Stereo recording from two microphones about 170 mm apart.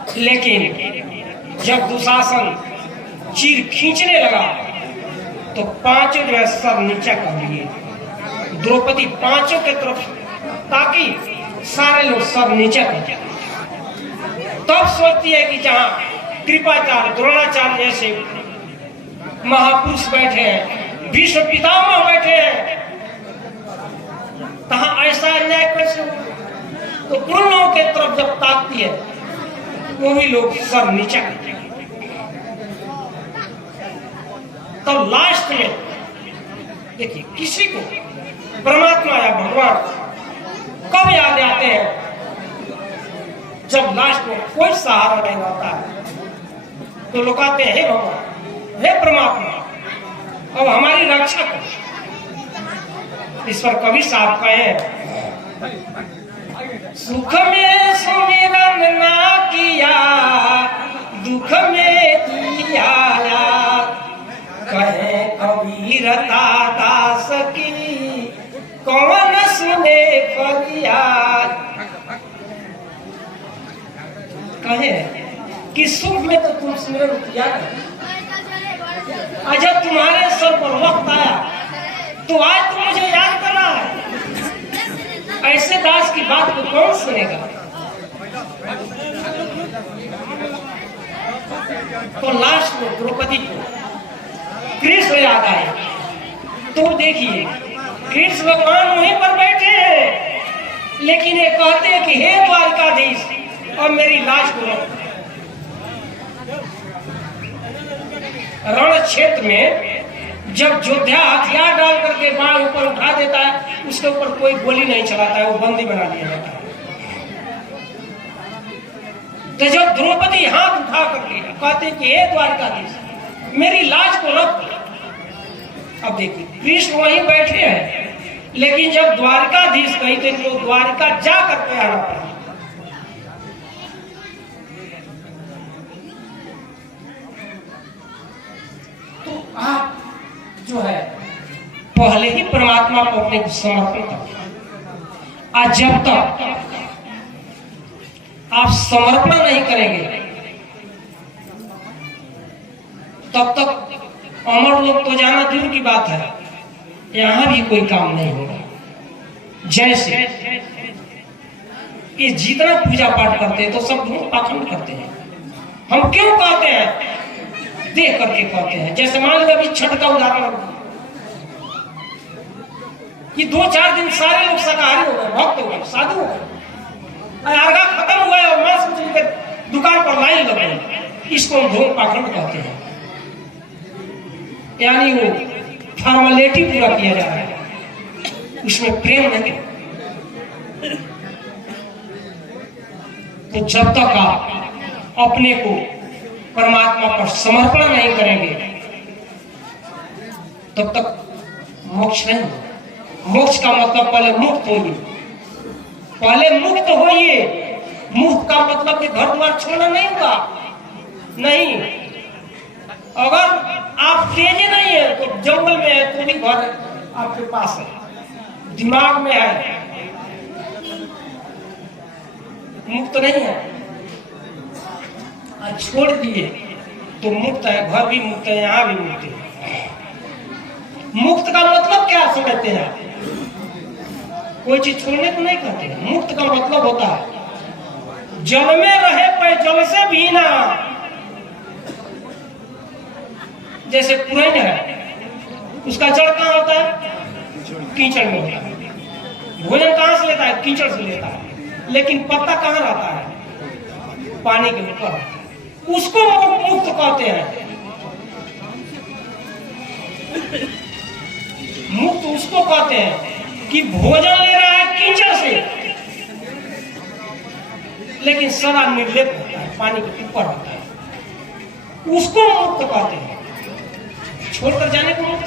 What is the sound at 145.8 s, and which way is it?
A man's voice, 50° right (ahead or behind).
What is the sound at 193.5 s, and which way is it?
A man's voice, 45° right (ahead or behind).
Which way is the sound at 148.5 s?
50° right (ahead or behind).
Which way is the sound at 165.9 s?
50° right (ahead or behind).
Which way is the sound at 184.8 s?
50° right (ahead or behind).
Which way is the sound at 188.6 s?
50° right (ahead or behind).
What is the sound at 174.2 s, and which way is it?
A woman's voice, 50° right (ahead or behind).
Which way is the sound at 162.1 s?
50° right (ahead or behind).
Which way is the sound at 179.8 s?
50° right (ahead or behind).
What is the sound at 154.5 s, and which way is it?
A man's voice, 50° right (ahead or behind).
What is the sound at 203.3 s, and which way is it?
A man's voice, 45° right (ahead or behind).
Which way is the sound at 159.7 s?
50° right (ahead or behind).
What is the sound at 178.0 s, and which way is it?
A woman's voice, 50° right (ahead or behind).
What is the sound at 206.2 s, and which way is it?
A man's voice, 45° right (ahead or behind).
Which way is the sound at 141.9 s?
50° right (ahead or behind).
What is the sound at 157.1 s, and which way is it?
A man's voice, 50° right (ahead or behind).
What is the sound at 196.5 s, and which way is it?
A man's voice, 45° right (ahead or behind).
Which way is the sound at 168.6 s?
50° right (ahead or behind).